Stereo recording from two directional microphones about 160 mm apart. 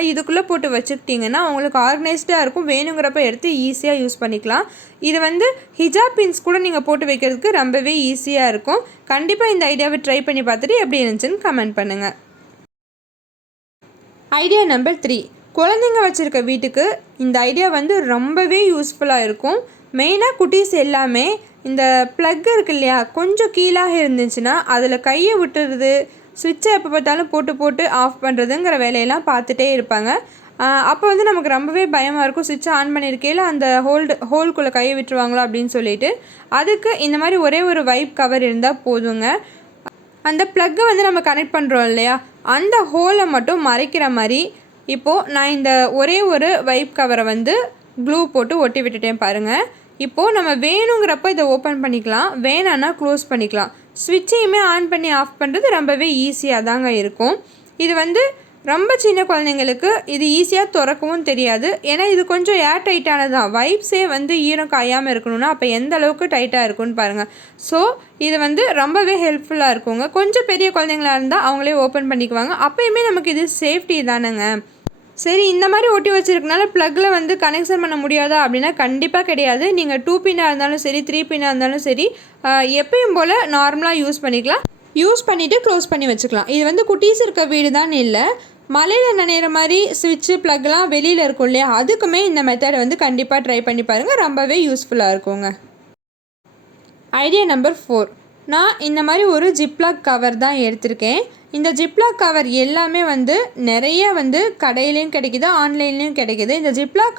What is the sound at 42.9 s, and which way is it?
A woman's voice, 15° right (ahead or behind).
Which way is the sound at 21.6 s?
15° right (ahead or behind).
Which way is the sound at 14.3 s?
25° right (ahead or behind).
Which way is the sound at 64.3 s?
15° right (ahead or behind).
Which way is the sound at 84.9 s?
40° right (ahead or behind).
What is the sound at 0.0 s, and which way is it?
Speech, 15° right (ahead or behind).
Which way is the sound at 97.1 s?
35° right (ahead or behind).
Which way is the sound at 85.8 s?
35° right (ahead or behind).